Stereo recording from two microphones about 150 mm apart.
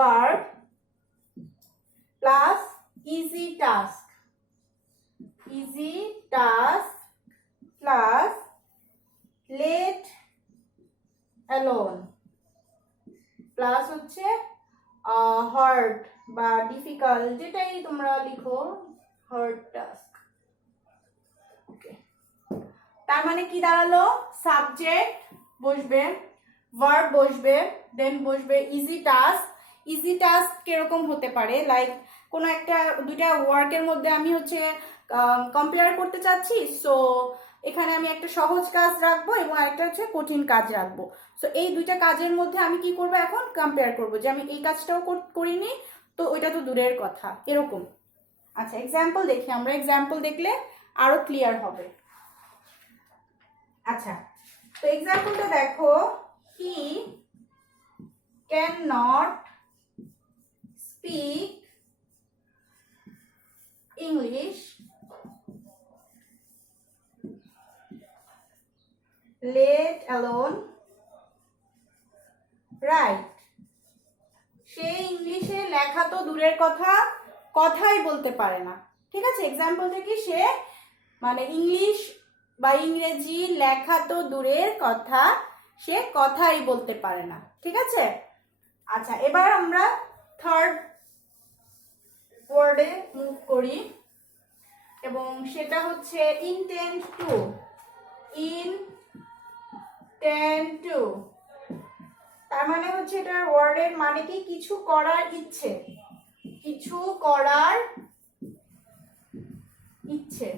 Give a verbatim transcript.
verb plus easy task, easy task plus let alone plus হচ্ছে hard বা difficult যেটাই তোমরা লিখো hard task। ওকে, তার মানে কি দাঁড়ালো? সাবজেক্ট বসবে, ভার্ব বসবে, দেন বসবে ইজি টাস্ক। ইজি টাস্ক কিরকম হতে পারে? লাইক কোনো একটা দুইটা ওয়ার্কের মধ্যে আমি হচ্ছে কম্পেয়ার করতে চাচ্ছি, সো এখানে আমি একটা সহজ কাজ রাখবো এবং একটা হচ্ছে কঠিন কাজ রাখবো। সো এই দুইটা কাজের মধ্যে আমি কি করবো? এখন কম্পেয়ার করবো যে আমি এই কাজটাও করিনি তো ওইটা তো দূরের কথা, এরকম। আচ্ছা, এক্সাম্পল দেখি আমরা, এক্সাম্পল দেখলে আরো ক্লিয়ার হবে। আচ্ছা, তো এক্সাম্পলটা দেখো, he can not speak English let alone write। সে ইংলিশে লেখা তো দূরের কথা, কথাই বলতে পারে না। ঠিক আছে, এক্সাম্পলটা কি? সে মানে ইংলিশ বা ইংরেজি লেখা তো দূরের কথা, সে কথাই বলতে পারে না। ঠিক আছে, আচ্ছা এবার আমরা থার্ড ওয়ার্ডে মুভ করি এবং সেটা হচ্ছে intend two. In ten two তার মানে হচ্ছে এটার ওয়ার্ডের মানে কি? কিছু করার ইচ্ছে, কিছু করার ইচ্ছে।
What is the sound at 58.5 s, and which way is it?
A woman's voice, 5° right (ahead or behind).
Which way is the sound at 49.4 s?
30° left (ahead or behind).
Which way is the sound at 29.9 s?
35° left (ahead or behind).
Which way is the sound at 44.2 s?
25° left (ahead or behind).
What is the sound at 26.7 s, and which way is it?
Speech, 15° left (ahead or behind).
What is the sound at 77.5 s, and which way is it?
A child's voice, 30° left (ahead or behind).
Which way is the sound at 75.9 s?
5° left (ahead or behind).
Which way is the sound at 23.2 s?
10° left (ahead or behind).